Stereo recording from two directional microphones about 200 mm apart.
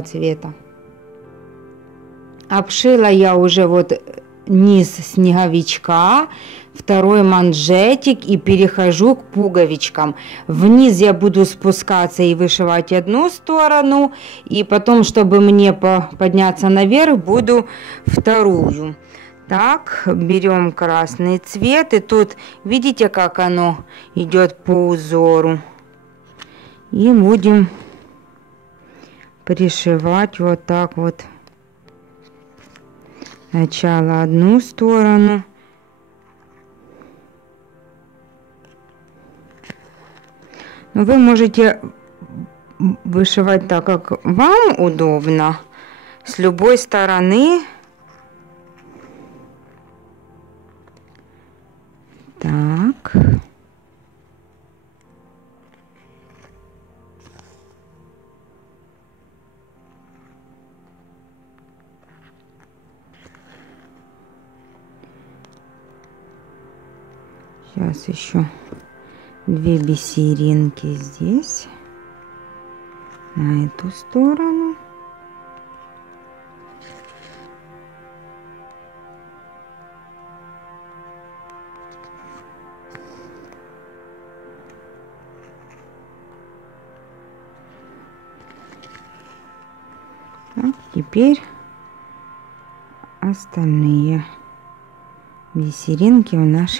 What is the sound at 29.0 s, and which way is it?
Speech, 50° right (ahead or behind).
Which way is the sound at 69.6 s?
55° right (ahead or behind).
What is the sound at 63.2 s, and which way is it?
Vehicle, 10° right (ahead or behind).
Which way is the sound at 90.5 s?
55° right (ahead or behind).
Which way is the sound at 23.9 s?
55° right (ahead or behind).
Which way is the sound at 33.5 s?
50° right (ahead or behind).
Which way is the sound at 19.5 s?
55° right (ahead or behind).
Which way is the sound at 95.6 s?
50° right (ahead or behind).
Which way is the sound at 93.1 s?
50° right (ahead or behind).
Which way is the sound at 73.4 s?
55° right (ahead or behind).